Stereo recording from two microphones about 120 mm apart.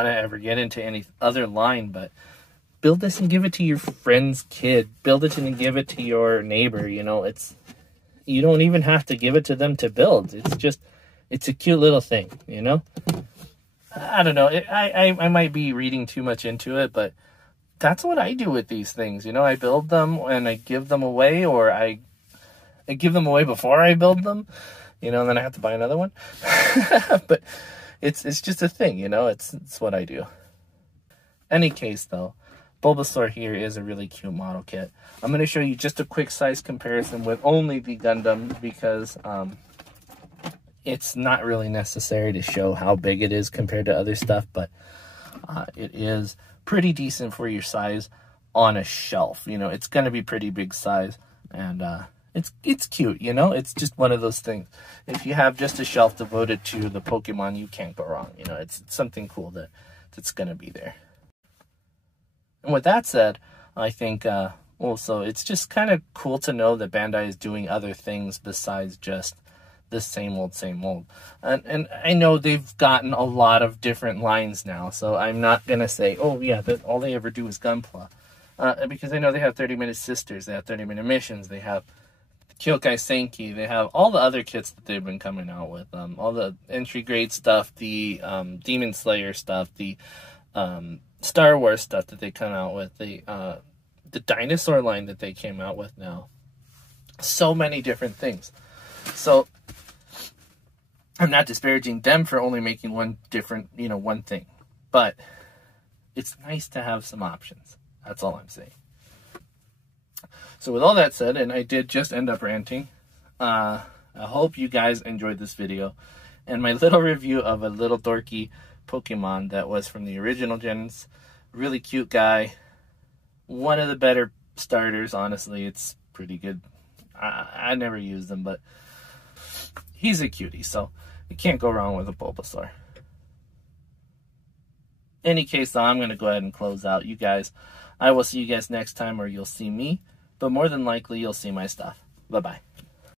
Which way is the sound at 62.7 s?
Centre (ahead or behind).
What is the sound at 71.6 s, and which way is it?
Speech, 10° left (ahead or behind).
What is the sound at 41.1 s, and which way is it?
Speech, 20° left (ahead or behind).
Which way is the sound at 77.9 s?
15° left (ahead or behind).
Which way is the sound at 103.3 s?
10° left (ahead or behind).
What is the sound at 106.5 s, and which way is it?
Speech, 10° left (ahead or behind).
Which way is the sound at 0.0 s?
15° left (ahead or behind).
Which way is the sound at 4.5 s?
30° right (ahead or behind).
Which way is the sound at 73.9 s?
Centre (ahead or behind).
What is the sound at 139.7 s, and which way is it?
Speech, 15° left (ahead or behind).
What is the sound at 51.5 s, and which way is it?
Speech, 35° left (ahead or behind).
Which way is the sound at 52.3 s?
20° left (ahead or behind).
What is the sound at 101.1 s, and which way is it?
Speech, 15° left (ahead or behind).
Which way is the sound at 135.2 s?
15° left (ahead or behind).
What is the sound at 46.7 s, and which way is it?
Speech, 5° left (ahead or behind).